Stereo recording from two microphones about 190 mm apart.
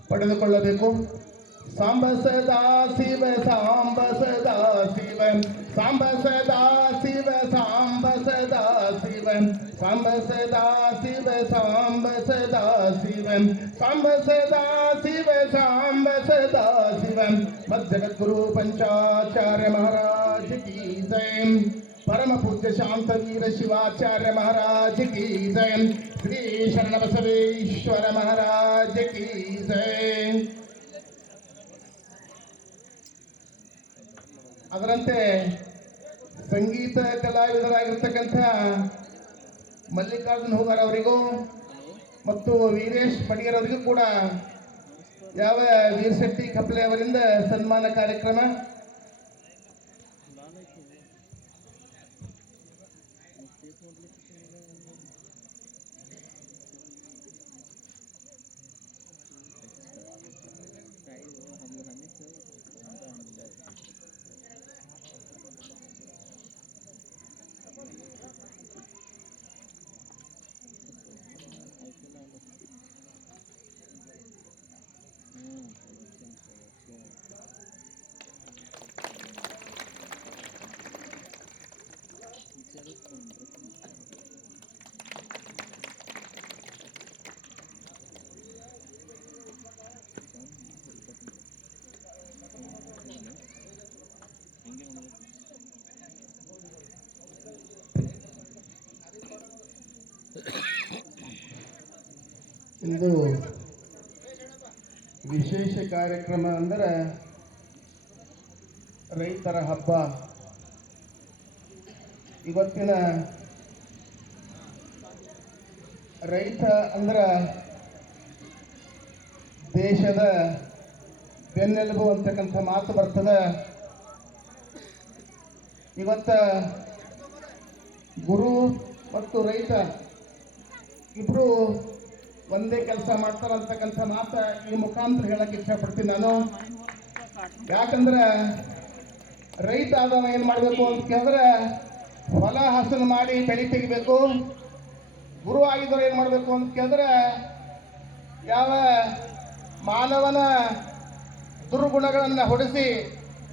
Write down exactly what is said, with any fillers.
ಪಡೆದುಕೊಳ್ಳಬೇಕು. ಸಾಂಬ ಸದಾ ಶಿವ ಸಾಂಬ ಸದಾ ಶಿವ ಸಾಂಬ ಸದಾ ಶಿವ ಸಾಂಬ ಸದಾ ಶಿವ ಸಾಂಬ ಸದಾ ಶಿವ ಸಾಂಬ ಸದಾ ಶಿವ ಸಾಂಬ ಸದಾ ಶಿವ ಸಾಂಬ ಸದಾ ಶಿವ ಮಜ್ಜಗದ್ಗುರು ಪಂಚಾಚಾರ್ಯ ಮಹಾರಾಜ್ ಕಿ ಜೈ. परम पूज्य शांत वीर शिवाचार्य महाराज की जय. श्री शरण बसवेश्वर महाराज की जय. ಅದರಂತೆ ಸಂಗೀತ ಕಲಾವಿದರಾಗಿರ್ತಕ್ಕಂಥ ಮಲ್ಲಿಕಾರ್ಜುನ್ ಹೂಗಾರ್ ಅವರಿಗೂ ಮತ್ತು ವೀರೇಶ್ ಪಡಿಗರ್ ಅವರಿಗೂ ಕೂಡ ಯಾವ ವೀರಶೆಟ್ಟಿ ಕಪ್ಲೆ ಅವರಿಂದ ಸನ್ಮಾನ ಕಾರ್ಯಕ್ರಮ. ಇಂದು ವಿಶೇಷ ಕಾರ್ಯಕ್ರಮ ಅಂದರೆ ರೈತರ ಹಬ್ಬ. ಇವತ್ತಿನ ರೈತ ಅಂದ್ರೆ ದೇಶದ ಬೆನ್ನೆಲುಬು ಅಂತಕ್ಕಂಥ ಮಾತು ಬರ್ತದೆ. ಇವತ್ತ ಗುರು ಮತ್ತು ರೈತ ಇಬ್ಬರು ಒಂದೇ ಕೆಲಸ ಮಾಡ್ತಾರಂತಕ್ಕಂಥ ಮಾತ ಈ ಮುಖಾಂತರ ಹೇಳಕ್ಕೆ ಇಷ್ಟಪಡ್ತೀನಿ ನಾನು. ಯಾಕಂದ್ರೆ ರೈತ ಆದವ ಏನು ಮಾಡಬೇಕು ಅಂತ ಕೇಳಿದ್ರೆ ಹೊಲ ಹಸನು ಮಾಡಿ ಬೆಳೆ ತೆಗಿಬೇಕು. ಗುರು ಆಗಿದ್ದವ್ರು ಏನು ಮಾಡಬೇಕು ಅಂತ ಕೇಳಿದ್ರೆ ಯಾವ ಮಾನವನ ದುರ್ಗುಣಗಳನ್ನು ಹೊಡೆಸಿ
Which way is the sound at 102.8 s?
55° right (ahead or behind).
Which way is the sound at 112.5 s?
40° right (ahead or behind).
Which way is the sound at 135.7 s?
45° right (ahead or behind).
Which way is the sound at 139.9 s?
50° right (ahead or behind).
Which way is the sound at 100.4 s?
65° left (ahead or behind).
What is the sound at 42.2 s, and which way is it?
Speech, 50° right (ahead or behind).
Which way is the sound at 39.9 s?
50° right (ahead or behind).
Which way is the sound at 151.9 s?
Centre (ahead or behind).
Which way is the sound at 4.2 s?
45° right (ahead or behind).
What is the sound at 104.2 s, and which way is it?
Snake, 50° left (ahead or behind).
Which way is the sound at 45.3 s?
50° right (ahead or behind).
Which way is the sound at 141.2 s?
50° right (ahead or behind).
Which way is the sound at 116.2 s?
50° right (ahead or behind).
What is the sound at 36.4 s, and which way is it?
Speech, 50° right (ahead or behind).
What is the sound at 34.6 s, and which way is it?
Speech, 50° right (ahead or behind).